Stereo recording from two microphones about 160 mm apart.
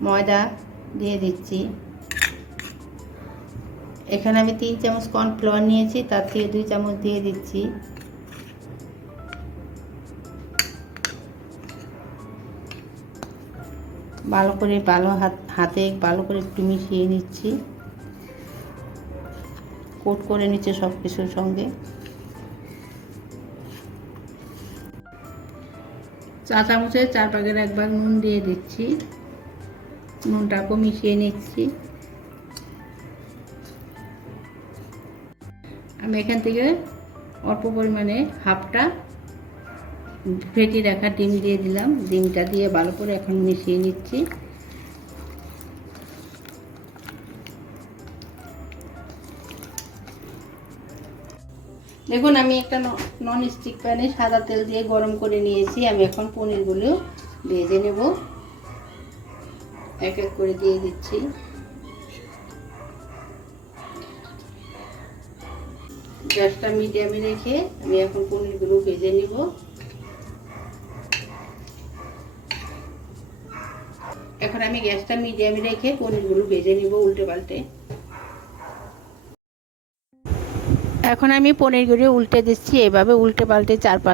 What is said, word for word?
ময়দা দিয়ে দিচ্ছি। এখানে আমি তিন চামচ কর্নফ্লাওয়ার নিয়েছি, তার থেকে দুই চামচ দিয়ে দিচ্ছি। ভালো করে ভালো হাত হাতে ভালো করে একটু মিশিয়ে নিচ্ছি, কোট করে নিচ্ছে সব কিছুর সঙ্গে। চা চামচের চার ভাগের এক ভাগ নুন দিয়ে দিচ্ছি, নুনটাকেও মিশিয়ে নিচ্ছি। আমি এখান থেকে অল্প পরিমাণে হাফটা ফেটি রাখা ডিম দিয়ে দিলাম, ডিমটা দিয়ে ভালো করে এখন মিশিয়ে নিচ্ছি। দেখুন আমি একটা নন স্টিক প্যানে সাদা তেল দিয়ে গরম করে নিয়েছি। আমি এখন পনিরগুলো ভেজে নেব, এক এক করে দিয়ে দিচ্ছি। গ্যাসটা মিডিয়ামে রেখে আমি এখন পনিরগুলো ভেজে নেব। এখন আমি গ্যাসটা মিডিয়ামে রেখে পনিরগুলো ভেজে নেব উল্টে পাল্টে। এখন আমি পনিরগুলো উল্টে দিচ্ছি, এভাবে উল্টে পাল্টে চার পাঁচ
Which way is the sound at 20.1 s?
40° right (ahead or behind).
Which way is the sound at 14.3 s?
40° right (ahead or behind).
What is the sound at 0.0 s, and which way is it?
Speech, 65° right (ahead or behind).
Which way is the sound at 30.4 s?
85° right.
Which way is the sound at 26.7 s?
90° right.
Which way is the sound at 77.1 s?
75° left (ahead or behind).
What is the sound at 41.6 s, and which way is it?
Speech, 65° right (ahead or behind).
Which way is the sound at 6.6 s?
45° right (ahead or behind).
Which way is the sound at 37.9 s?
70° right (ahead or behind).